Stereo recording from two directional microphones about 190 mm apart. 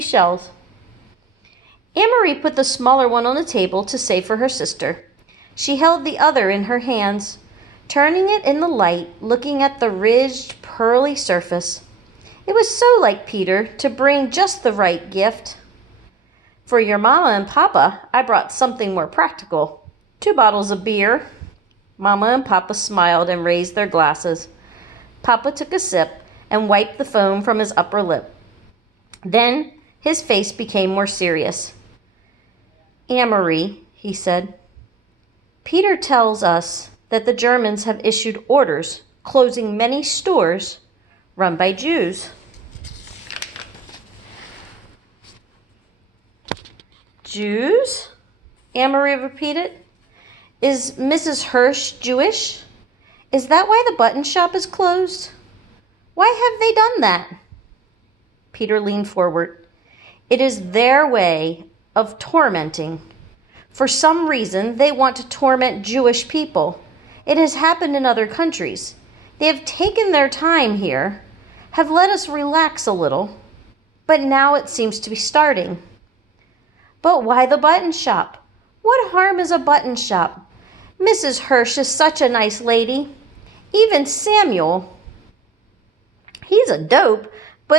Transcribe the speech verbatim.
shells. Anne-Marie put the smaller one on the table to save for her sister. She held the other in her hands, turning it in the light, looking at the ridged, pearly surface. It was so like Peter to bring just the right gift. For your mama and papa, I brought something more practical. Two bottles of beer. Mama and Papa smiled and raised their glasses. Papa took a sip and wiped the foam from his upper lip. Then his face became more serious. Anne-Marie, he said, Peter tells us that the Germans have issued orders closing many stores run by Jews. Jews? Anne-Marie repeated. Is Missus Hirsch Jewish? Is that why the button shop is closed? Why have they done that? Peter leaned forward. It is their way of tormenting. For some reason, they want to torment Jewish people. It has happened in other countries. They have taken their time here, have let us relax a little, but now it seems to be starting. But why the button shop? What harm is a button shop? Missus Hirsch is such a nice lady. Even Samuel. He's a dope, but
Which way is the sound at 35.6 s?
20° right (ahead or behind).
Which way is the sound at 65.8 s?
15° right (ahead or behind).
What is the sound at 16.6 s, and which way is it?
A woman's voice, 20° right (ahead or behind).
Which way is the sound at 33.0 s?
20° right (ahead or behind).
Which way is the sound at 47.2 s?
15° right (ahead or behind).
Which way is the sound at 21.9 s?
20° right (ahead or behind).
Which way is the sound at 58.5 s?
20° right (ahead or behind).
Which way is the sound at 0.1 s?
15° right (ahead or behind).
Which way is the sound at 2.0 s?
20° right (ahead or behind).